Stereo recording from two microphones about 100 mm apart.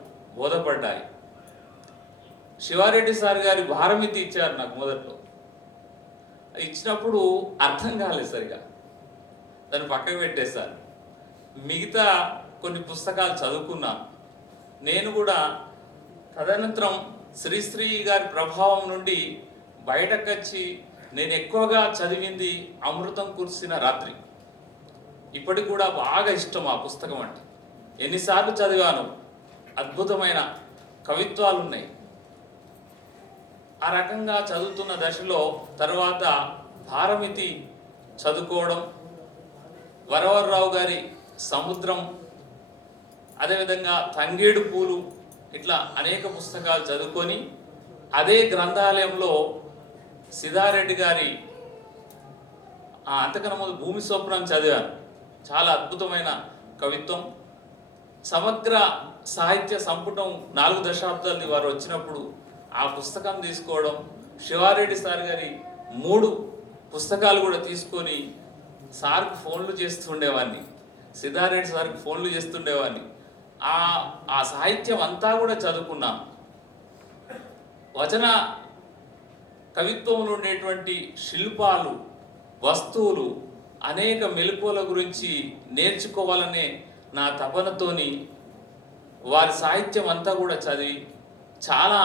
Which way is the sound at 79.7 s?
30° right (ahead or behind).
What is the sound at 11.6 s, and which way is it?
A man's voice, 30° right (ahead or behind).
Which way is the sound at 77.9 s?
30° right (ahead or behind).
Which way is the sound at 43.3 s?
30° right (ahead or behind).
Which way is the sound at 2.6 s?
30° right (ahead or behind).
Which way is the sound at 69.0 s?
30° right (ahead or behind).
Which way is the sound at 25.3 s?
30° right (ahead or behind).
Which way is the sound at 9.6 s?
30° right (ahead or behind).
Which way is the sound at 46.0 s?
30° right (ahead or behind).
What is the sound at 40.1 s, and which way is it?
A man's voice, 30° right (ahead or behind).